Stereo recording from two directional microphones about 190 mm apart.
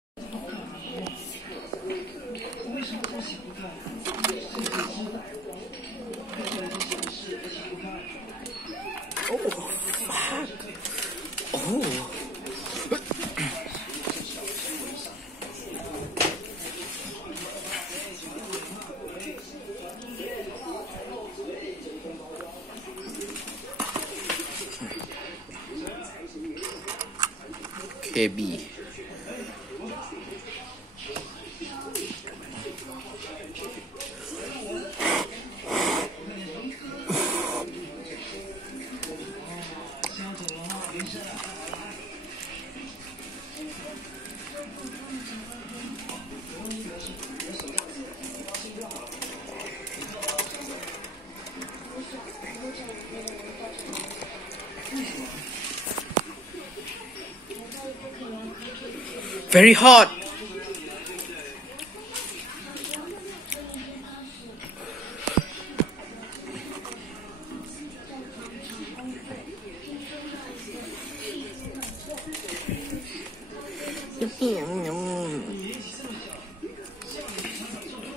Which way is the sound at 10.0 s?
10° right (ahead or behind).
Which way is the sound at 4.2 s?
15° right (ahead or behind).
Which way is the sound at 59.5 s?
Centre (ahead or behind).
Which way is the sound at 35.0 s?
Centre (ahead or behind).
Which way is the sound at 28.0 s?
Centre (ahead or behind).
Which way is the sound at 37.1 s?
5° right (ahead or behind).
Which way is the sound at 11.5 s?
15° left (ahead or behind).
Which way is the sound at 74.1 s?
Centre (ahead or behind).